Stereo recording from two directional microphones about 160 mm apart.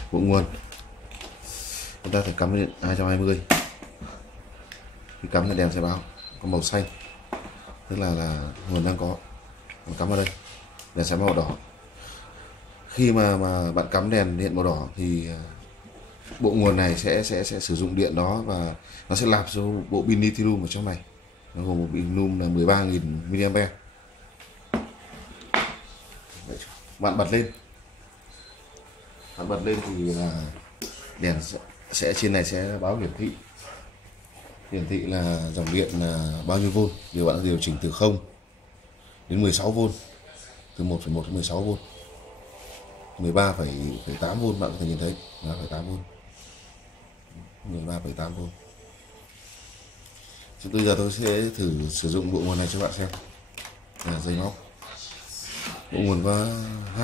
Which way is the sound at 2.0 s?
55° left (ahead or behind).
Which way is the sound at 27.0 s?
50° left (ahead or behind).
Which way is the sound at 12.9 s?
60° left (ahead or behind).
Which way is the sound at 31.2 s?
55° left (ahead or behind).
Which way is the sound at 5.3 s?
55° left (ahead or behind).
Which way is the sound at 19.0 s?
60° left (ahead or behind).